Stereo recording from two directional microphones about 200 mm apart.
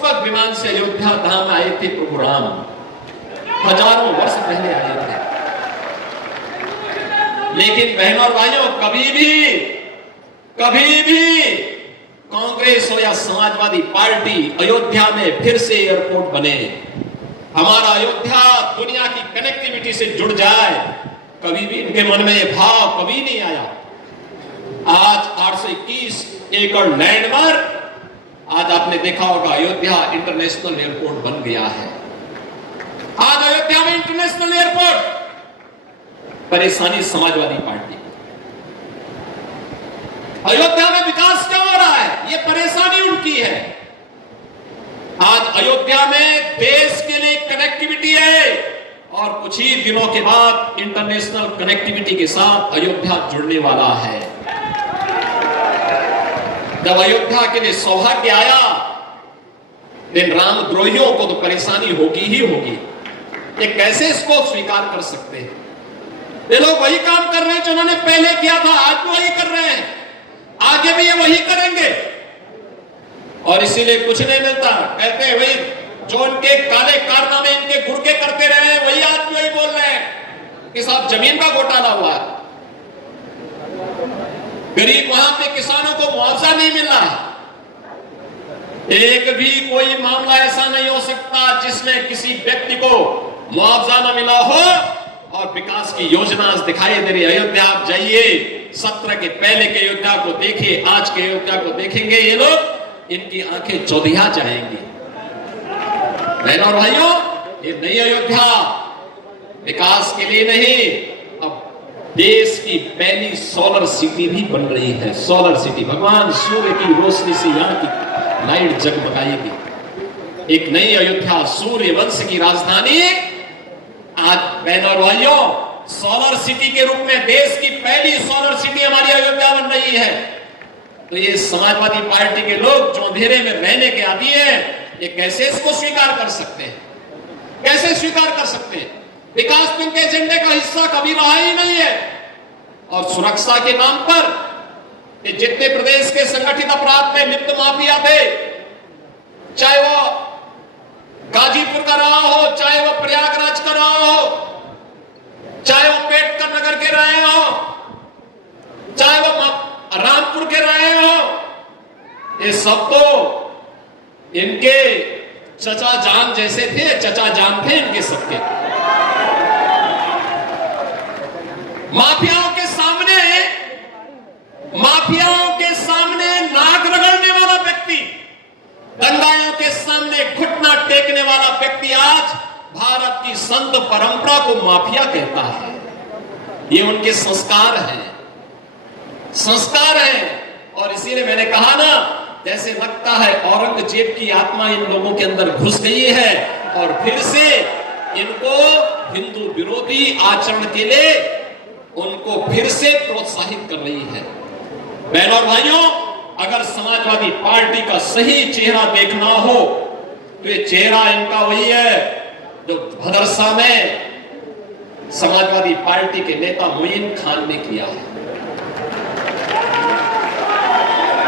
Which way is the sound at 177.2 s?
40° left (ahead or behind).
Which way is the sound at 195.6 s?
50° right (ahead or behind).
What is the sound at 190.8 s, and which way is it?
A man's voice, 50° right (ahead or behind).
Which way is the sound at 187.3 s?
45° left (ahead or behind).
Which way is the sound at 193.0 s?
50° right (ahead or behind).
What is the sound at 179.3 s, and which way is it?
A man's voice, 45° left (ahead or behind).